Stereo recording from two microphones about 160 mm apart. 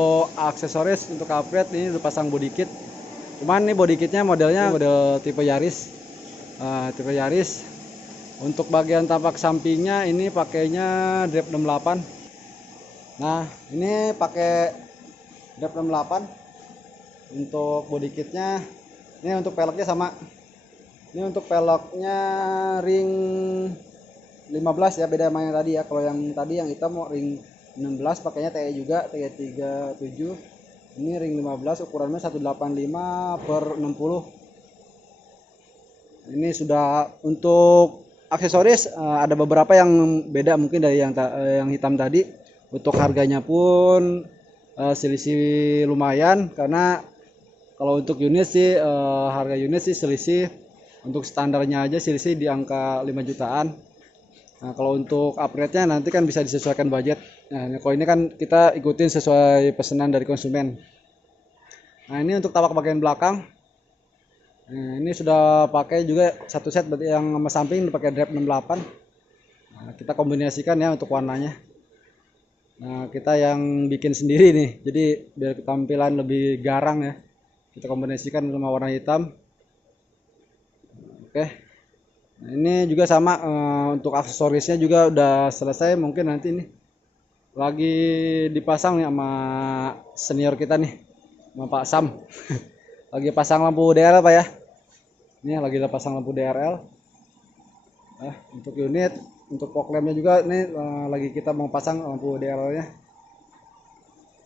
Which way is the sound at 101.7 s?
Centre (ahead or behind).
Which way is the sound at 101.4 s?
15° left (ahead or behind).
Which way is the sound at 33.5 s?
10° left (ahead or behind).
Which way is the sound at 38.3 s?
30° right (ahead or behind).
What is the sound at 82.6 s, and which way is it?
Speech, 10° right (ahead or behind).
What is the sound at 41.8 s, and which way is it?
Speech, 20° right (ahead or behind).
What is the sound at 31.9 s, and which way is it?
Music, 20° left (ahead or behind).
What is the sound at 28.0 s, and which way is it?
Mantra, centre (ahead or behind).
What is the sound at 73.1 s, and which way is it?
Speech, 5° right (ahead or behind).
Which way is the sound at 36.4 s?
10° right (ahead or behind).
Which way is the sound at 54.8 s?
5° right (ahead or behind).